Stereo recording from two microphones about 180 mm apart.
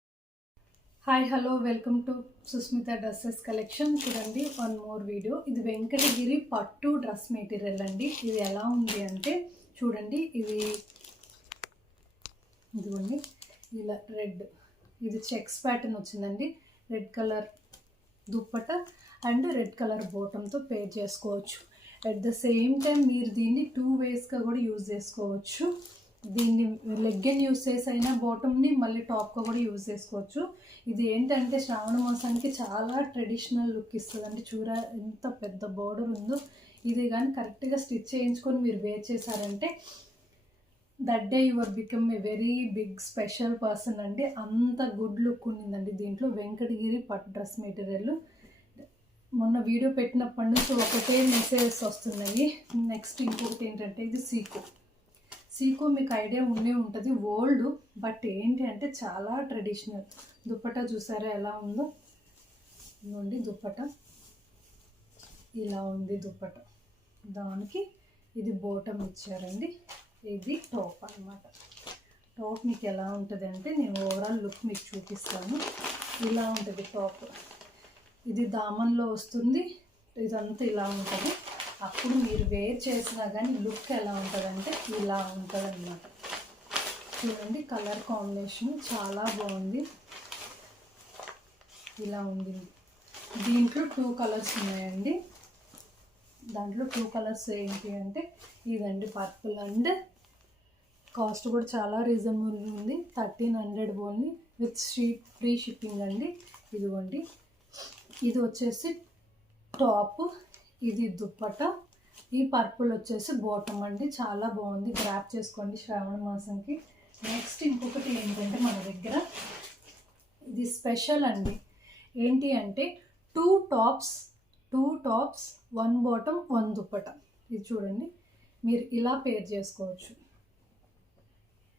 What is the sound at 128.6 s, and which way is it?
Speech, 20° right (ahead or behind).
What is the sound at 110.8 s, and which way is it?
Speech, 20° right (ahead or behind).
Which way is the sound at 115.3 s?
20° right (ahead or behind).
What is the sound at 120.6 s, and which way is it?
Speech, 20° right (ahead or behind).